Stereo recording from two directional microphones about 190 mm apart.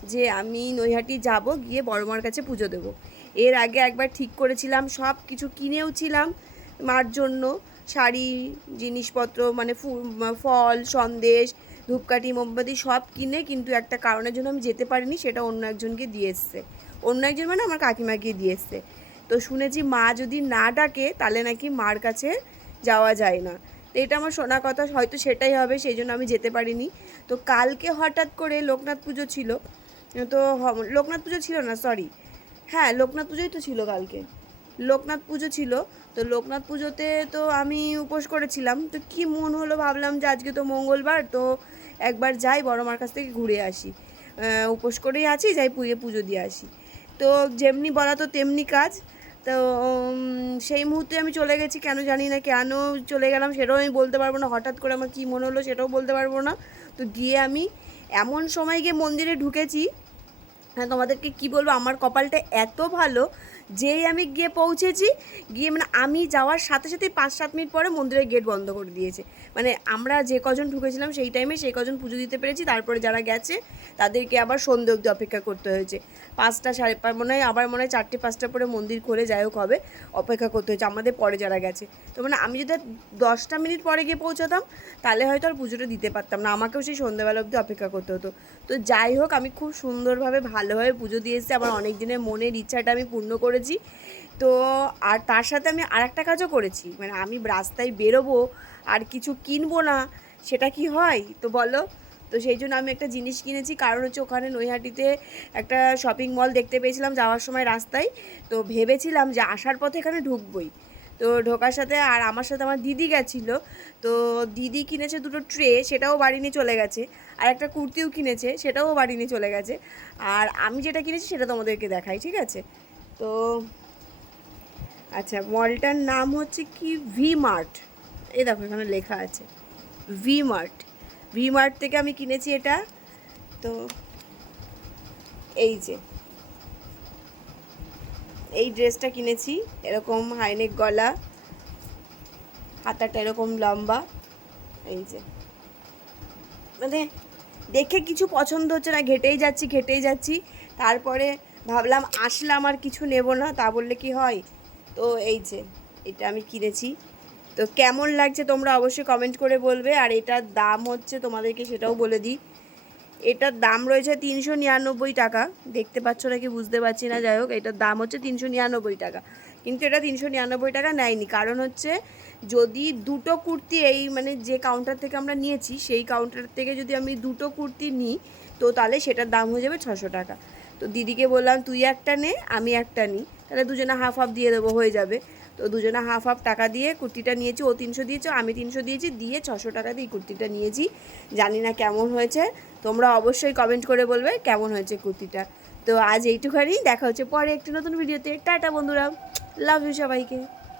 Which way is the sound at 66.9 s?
15° left (ahead or behind).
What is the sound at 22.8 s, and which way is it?
Speech, 15° left (ahead or behind).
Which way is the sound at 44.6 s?
15° left (ahead or behind).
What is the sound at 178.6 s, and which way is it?
A woman's voice, 15° left (ahead or behind).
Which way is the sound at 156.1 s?
15° left (ahead or behind).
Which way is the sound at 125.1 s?
10° left (ahead or behind).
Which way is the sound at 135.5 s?
15° left (ahead or behind).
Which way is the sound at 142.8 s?
15° left (ahead or behind).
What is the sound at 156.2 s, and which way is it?
Speech, 15° left (ahead or behind).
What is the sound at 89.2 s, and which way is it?
A woman's voice, 15° left (ahead or behind).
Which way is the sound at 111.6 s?
15° left (ahead or behind).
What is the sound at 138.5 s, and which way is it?
A woman's voice, 10° left (ahead or behind).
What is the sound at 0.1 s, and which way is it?
A woman's voice, 20° left (ahead or behind).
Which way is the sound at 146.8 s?
10° left (ahead or behind).